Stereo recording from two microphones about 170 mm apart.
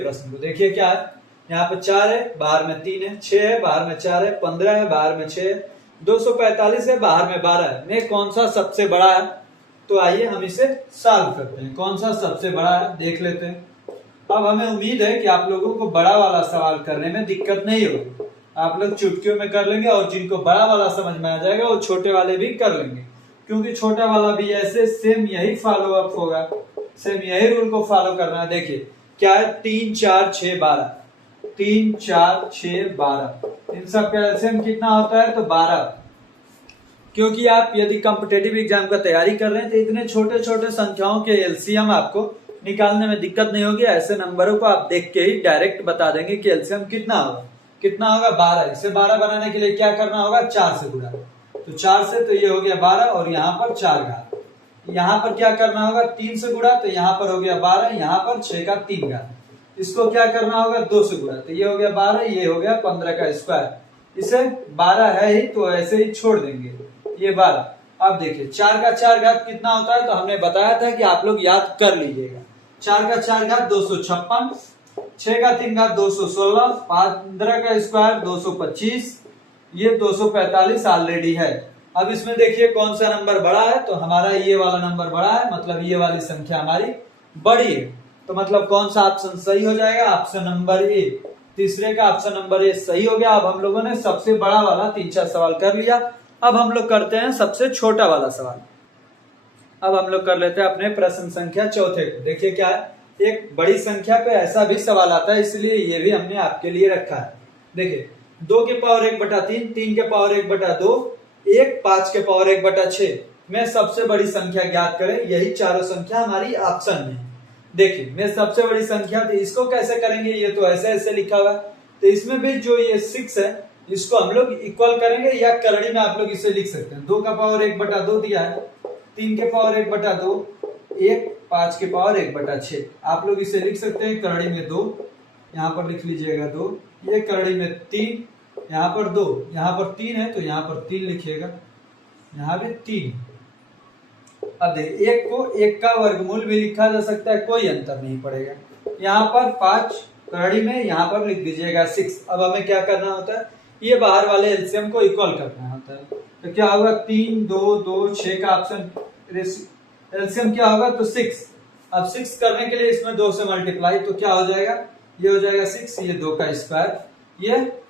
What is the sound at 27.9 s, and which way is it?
A man's voice, 15° right (ahead or behind).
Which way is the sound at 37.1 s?
35° right (ahead or behind).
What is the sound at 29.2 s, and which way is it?
Speech, 45° right (ahead or behind).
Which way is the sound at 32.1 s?
Centre (ahead or behind).